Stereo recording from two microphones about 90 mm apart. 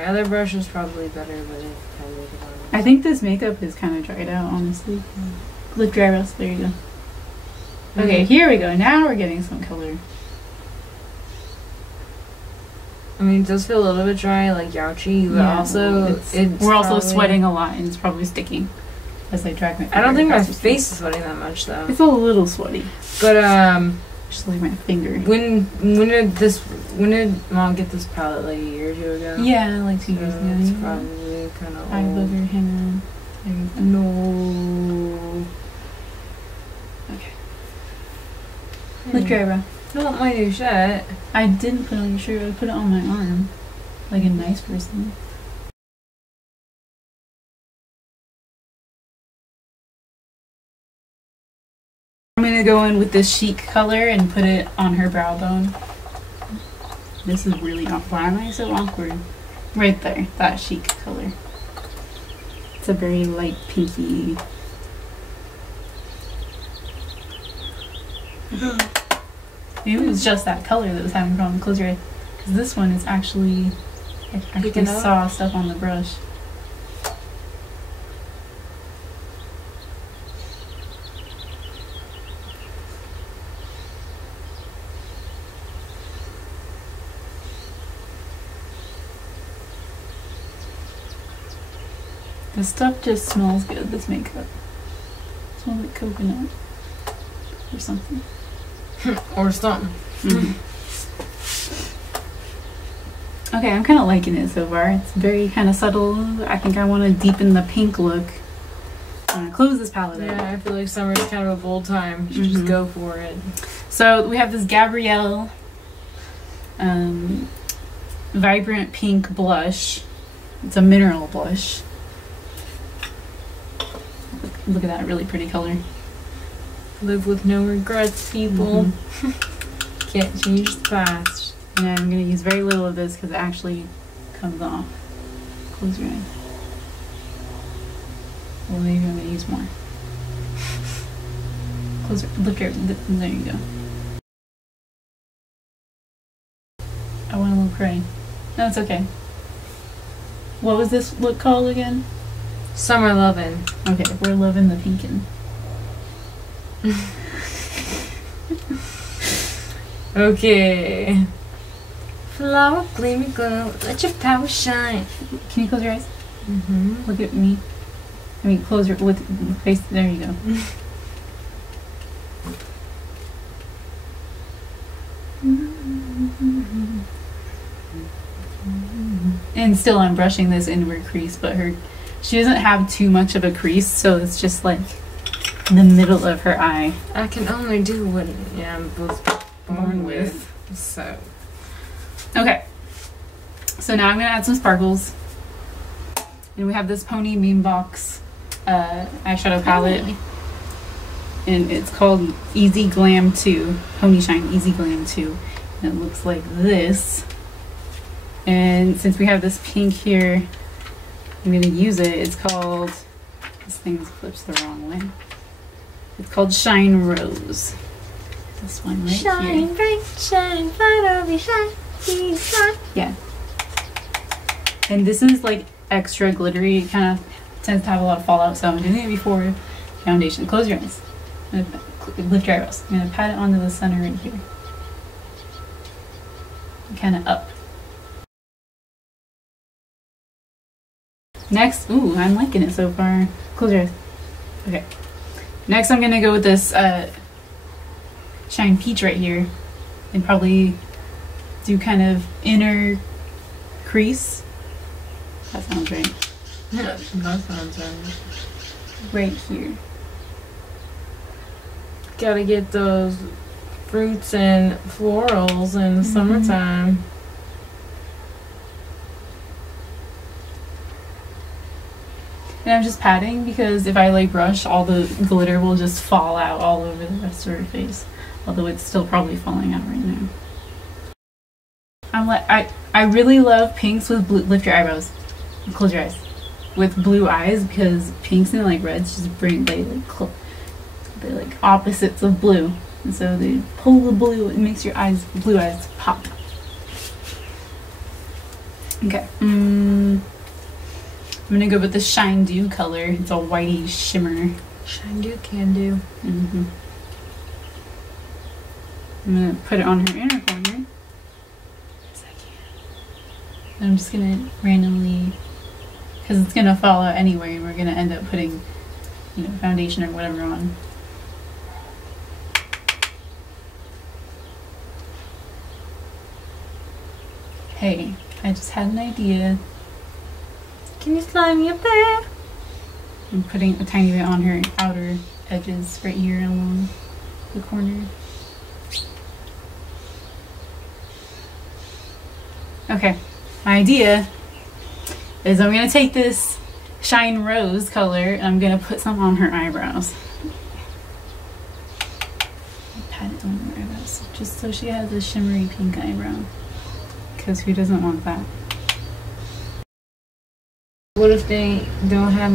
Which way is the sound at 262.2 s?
Centre (ahead or behind).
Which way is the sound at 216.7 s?
10° left (ahead or behind).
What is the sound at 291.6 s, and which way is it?
A woman's voice, 5° left (ahead or behind).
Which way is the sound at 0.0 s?
Centre (ahead or behind).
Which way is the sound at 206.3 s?
5° left (ahead or behind).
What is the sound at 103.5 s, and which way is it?
Speech, 5° left (ahead or behind).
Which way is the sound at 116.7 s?
Centre (ahead or behind).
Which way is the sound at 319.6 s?
5° left (ahead or behind).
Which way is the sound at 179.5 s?
5° left (ahead or behind).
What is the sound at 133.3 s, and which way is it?
A woman's voice, 15° left (ahead or behind).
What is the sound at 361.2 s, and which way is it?
A woman's voice, centre (ahead or behind).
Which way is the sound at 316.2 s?
5° left (ahead or behind).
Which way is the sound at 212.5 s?
5° left (ahead or behind).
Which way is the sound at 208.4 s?
5° left (ahead or behind).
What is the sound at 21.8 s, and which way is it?
Speech, 15° left (ahead or behind).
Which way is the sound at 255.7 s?
5° left (ahead or behind).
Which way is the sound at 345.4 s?
5° left (ahead or behind).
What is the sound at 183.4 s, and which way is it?
Speech, 15° left (ahead or behind).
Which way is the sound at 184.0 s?
Centre (ahead or behind).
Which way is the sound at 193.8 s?
10° left (ahead or behind).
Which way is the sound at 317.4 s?
5° left (ahead or behind).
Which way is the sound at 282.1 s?
10° left (ahead or behind).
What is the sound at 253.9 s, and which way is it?
Speech, 10° left (ahead or behind).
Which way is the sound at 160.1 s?
Centre (ahead or behind).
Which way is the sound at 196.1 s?
5° left (ahead or behind).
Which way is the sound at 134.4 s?
Centre (ahead or behind).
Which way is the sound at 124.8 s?
Centre (ahead or behind).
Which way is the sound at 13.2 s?
Centre (ahead or behind).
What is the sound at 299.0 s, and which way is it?
Speech, 5° left (ahead or behind).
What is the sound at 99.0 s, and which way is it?
Speech, centre (ahead or behind).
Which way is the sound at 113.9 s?
5° left (ahead or behind).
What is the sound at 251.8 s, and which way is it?
Speech, 5° left (ahead or behind).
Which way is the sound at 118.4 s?
10° left (ahead or behind).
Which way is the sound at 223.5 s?
Centre (ahead or behind).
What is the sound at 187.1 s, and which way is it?
A woman's voice, centre (ahead or behind).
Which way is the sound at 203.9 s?
5° left (ahead or behind).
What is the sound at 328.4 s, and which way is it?
Speech, centre (ahead or behind).